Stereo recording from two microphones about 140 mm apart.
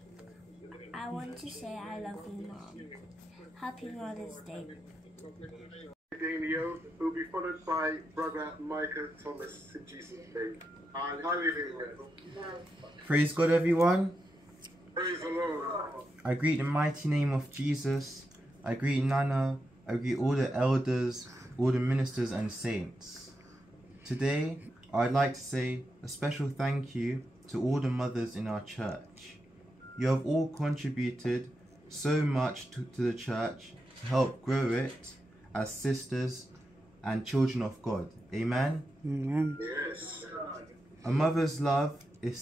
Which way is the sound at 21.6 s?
10° right (ahead or behind).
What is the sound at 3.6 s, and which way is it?
Speech, centre (ahead or behind).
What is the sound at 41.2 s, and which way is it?
Speech, centre (ahead or behind).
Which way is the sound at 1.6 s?
Centre (ahead or behind).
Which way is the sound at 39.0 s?
20° right (ahead or behind).